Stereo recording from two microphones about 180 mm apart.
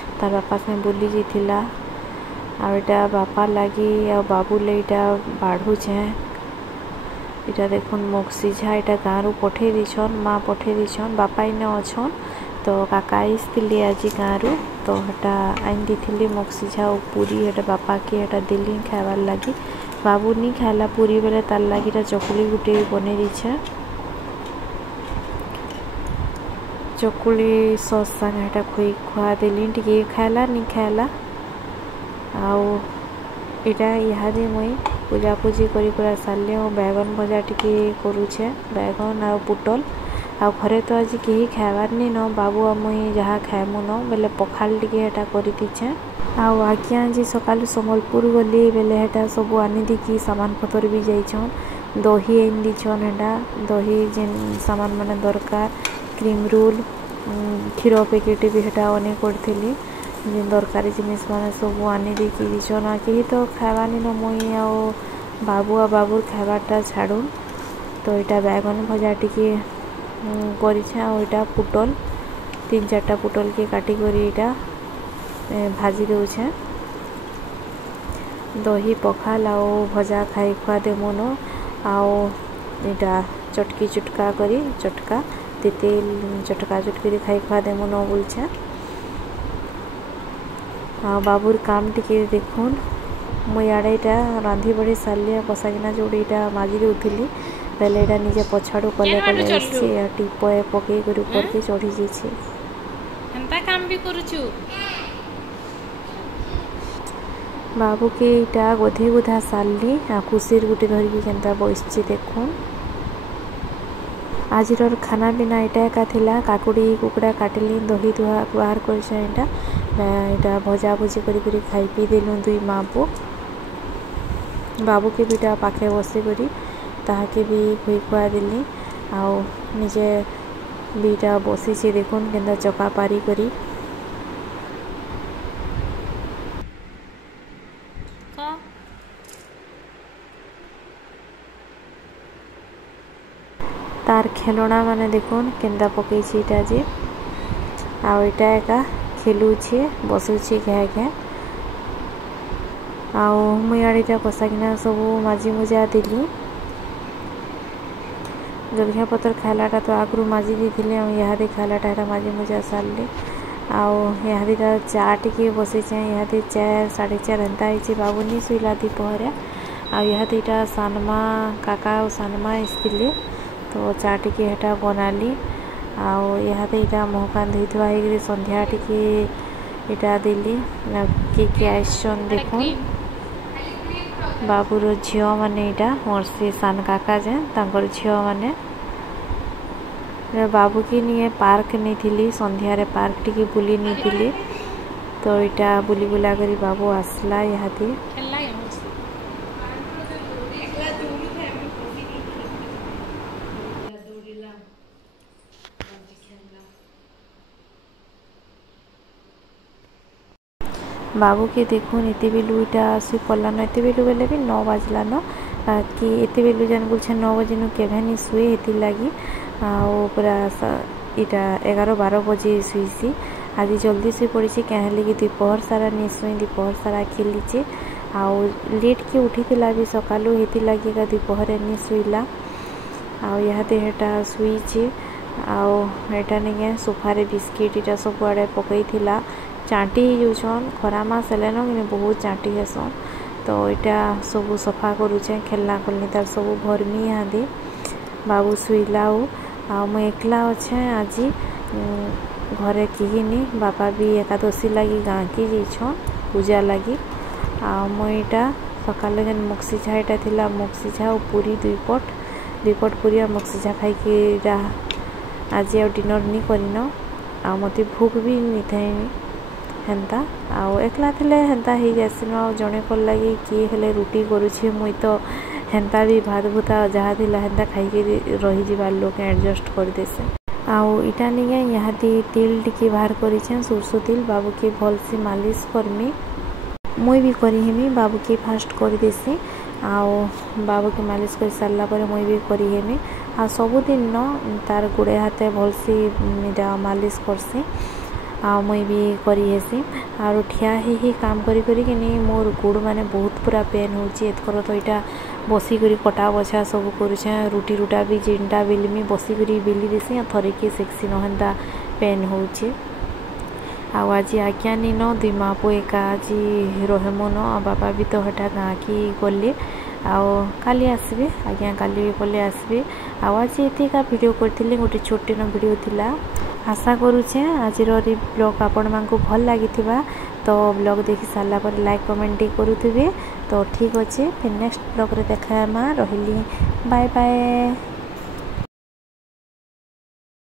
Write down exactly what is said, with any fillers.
ता बापा से बुली जाइथिला आ एटा बापा लगी आ बाबू ले एटा बाढ़ुछे। इटा देखुन मुख सीझा एटा गाँव रू पठे दीछन माँ पठे दीछन बापा इने अछन तो काका आइसथिले आज गाँव रू तो हेटा आइन दी मुख सीझा और पूरी हेटा बापा के हेटा दिल्ली खाइबार लगी बाबू नहीं खाला पूरी बेले तार लगी चकुली गुटे बने दीछे चकुली सस संग हेटा खुई खुआ देली टिके खाला नहीं खाला आउ इटा इहादे मुई पूजा पूजी करी पूरा सारे और बैगन भजा टिके करुछे बैगन आ पुटल आ घरे तो आज कहीं खाइबार नहीं न बाबू आ मुई जहाँ खाइमु न बेले पखाल टिके हेटा करी दीछे आउ आज्ञा आज सकालू सम्बलपुर गली बेले हेटा सब आनी दिकी सामान पतर भी जाइछन दही आइन दीछन हेटा दही जेन सामान माने दरकार क्रीम रोल क्षीर पैकेट भी हेटा अने करथिली जे दरकारी जिनिस माने सब आनी दिकी दीछन आ कहीं तो खाइबानी न मुई आ बाबू आ बाबूर खाइबारटा छाड़ुन तो यहाँ बैगन भजा टिके करा पुटल तीन चार्टा पुटल के काटी करी भाजी दौछे दही पखाल आ भजा खाई खुआ देमुन आटा चटकी चुटका करी चटका तेतेल चटका चुटकी खाई खुआ देमुन बोलछे आ बाबूर काम टिके देखुन मुई आड़े यहाँ रांधि बड़ी सारे पसाकिना जो माजी दूली बेले यहाँ निजे पछाड़ू कले कले टीप पकई कर ऊपर के चढ़ी जाइए काम भी करूछु बाबू के यहाँ गोधे गुधा सारली आ कुशीर गुटे धरिकी केनता बसछि देखुन आज खाना पीना यहाँ एका थिला काकुड़ी कुकुड़ा काटिली दही दुहा बाहर कर भजा भुजी करी खाई पी देलु दुई माँ पु बाबू के भी पाखे बसी करी ताके भी खुई खुआ देली आउ निजे बीटा बसी देखुन केनता चका पारी करी तार खेलना माने देखुन केनता पकई इटा जे आउ इटा एका खेलुछे बसुछे घे घे आउ मुई आड़ीटा पसाकिना सब माजी मुजा देली जलखिया पतर खालाटा तो आगरू माजी दी यहाँ खालाटा माजी मुजा सारे आदि चा टी बसई यहाँ चार साढ़े चार एंता ही बाबू नहीं शुला दीपहरिया आदि सानमा काका और सानमा आसते तो चा टी हेटा बनाली आदि महकान धोई धुआ हो संध्या टी इटा देली किए किए आसन देख बाबूर झील मैंने यहाँ मोर से सान काका जे झील मैंने बाबू की नहीं पार्क नहीं थी संध्यारे पार्क टी बुली नहीं थी तो यहाँ बुली बुला कर बाबू आसला यहाँ बाबू के देखुन एत बेलू यहाँ शुई पड़लान एत बेलू बेले भी नौ बाजलान कि एत बेलू जान बोलछे नौ बजे नु केभे नहीं शुए हेती लगी पूरा यहाँ एगार बार बजे शुईसी आज जल्दी शुई पड़ी क्या कि दोपहर सारा नहीं शुई दोपहर सारा खेलीचे आउ लेट के उठी भी सकालू हेती लगी दोपहर नहीं शुईला आउ यहाँ देहटा शुईचे आउ एटा नहीं सोफारे बिस्किट इटा सब आड़े पकई चाटी होन खरा मास हेलेन कि बहुत चाटी हेसन तो यहाँ सब सफा करुचे खेलना खोलनी तार सब भरमी यहाँ दे बाबू शुईला आ मु एकला अच्छे आज घरे कहीनी बापा भी एकादशी लगी गाँ की जाइछन पूजा लगी आ मुईटा सकाल जेन मक्सी झा यहाँ थिला मक्सी झा और पूरी दुई पट दुई पट पूरी और मक्सी झा खाई आज आ डिनर नहीं करन आ मते भूख भी नहीं थाए हेन्ता आउ एकला थिले हेन्ता ही जासिन आ जणे को लगी किए हेले रुटी करुछि मुई तो हेन्ता भी भात भूता जहाँ थिला हेन्ता खाई रही जीवा लोग एडजस्ट कर देसे आउ इटा नहीं यहाँ तेल टिके बाहर करें सोरसो तेल बाबू के भल से मालिश करमी मुई भी करी बाबू के फास्ट कर देसी आउ बाबू के मालिश कर सारा पर मुई भी करी आ सबुदिन न तार गोड़े हाथे भल से मालिश करसी आ मुई भी करी हेसी आरो ठिया ही ही काम करी करी कि नहीं मोर गोड़ माने बहुत पूरा पेन होची एतकर तो यहाँ बसी करी कटा बछा सब करुछे रुटी रुटा भी जेनटा बेलमी बसी करी बेली देसी थरे के सेक्सी नहंता पेन होची आ आज आज्ञा नहीं न दुई माँ पु एका आज रहमु न बापा भी तो हटा गाँ की गले आउ काली आसबे आज्ञा काली भी बोले आसबे आज एतिका वीडियो करथिले गोटे छोटे न वीडियो थिला आशा करुचे आज ब्लॉग आपण मानकु भल लगी तो ब्लॉग देखि सारा पर लाइक कमेंट करुथिबे तो ठीक अच्छे फिर नेक्स्ट ब्लॉग रे देखा रही बाय बाय।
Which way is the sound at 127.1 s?
20° right (ahead or behind).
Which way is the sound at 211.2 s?
10° right (ahead or behind).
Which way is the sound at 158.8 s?
10° right (ahead or behind).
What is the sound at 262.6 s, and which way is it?
Speech, 10° right (ahead or behind).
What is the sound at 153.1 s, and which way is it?
Speech, 10° right (ahead or behind).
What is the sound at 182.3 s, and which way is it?
A woman's voice, 5° left (ahead or behind).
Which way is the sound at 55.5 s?
5° right (ahead or behind).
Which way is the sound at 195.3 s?
5° right (ahead or behind).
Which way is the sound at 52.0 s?
10° right (ahead or behind).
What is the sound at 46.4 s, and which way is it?
Speech, 10° right (ahead or behind).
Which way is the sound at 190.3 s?
5° right (ahead or behind).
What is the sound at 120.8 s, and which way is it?
Speech, 15° right (ahead or behind).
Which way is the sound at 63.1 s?
10° right (ahead or behind).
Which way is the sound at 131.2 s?
15° right (ahead or behind).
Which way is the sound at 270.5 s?
10° right (ahead or behind).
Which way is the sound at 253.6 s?
5° right (ahead or behind).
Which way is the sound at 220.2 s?
5° right (ahead or behind).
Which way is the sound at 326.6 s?
10° right (ahead or behind).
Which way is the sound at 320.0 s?
5° right (ahead or behind).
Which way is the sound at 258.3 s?
5° right (ahead or behind).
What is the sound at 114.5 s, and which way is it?
Speech, 15° right (ahead or behind).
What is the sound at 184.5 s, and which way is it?
Speech, 5° right (ahead or behind).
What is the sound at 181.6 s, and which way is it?
Speech, 5° right (ahead or behind).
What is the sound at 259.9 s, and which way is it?
Speech, 5° right (ahead or behind).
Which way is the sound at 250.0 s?
5° right (ahead or behind).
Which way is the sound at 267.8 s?
5° right (ahead or behind).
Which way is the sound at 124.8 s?
15° right (ahead or behind).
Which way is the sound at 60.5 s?
10° right (ahead or behind).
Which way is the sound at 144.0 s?
10° right (ahead or behind).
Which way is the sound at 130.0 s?
20° right (ahead or behind).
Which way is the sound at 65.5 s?
5° right (ahead or behind).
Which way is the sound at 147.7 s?
15° right (ahead or behind).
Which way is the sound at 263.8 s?
10° right (ahead or behind).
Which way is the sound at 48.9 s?
10° right (ahead or behind).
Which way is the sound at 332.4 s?
10° right (ahead or behind).